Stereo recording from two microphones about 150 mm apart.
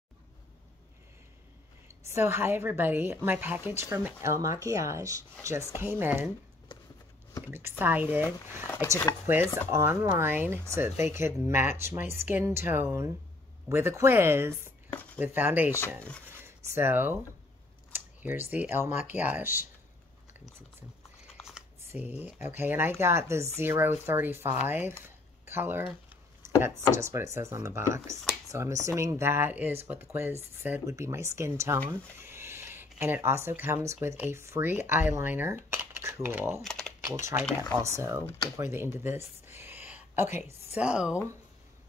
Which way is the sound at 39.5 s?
15° right (ahead or behind).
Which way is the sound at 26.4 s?
20° right (ahead or behind).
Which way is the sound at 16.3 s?
15° right (ahead or behind).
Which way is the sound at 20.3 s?
10° right (ahead or behind).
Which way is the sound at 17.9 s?
15° right (ahead or behind).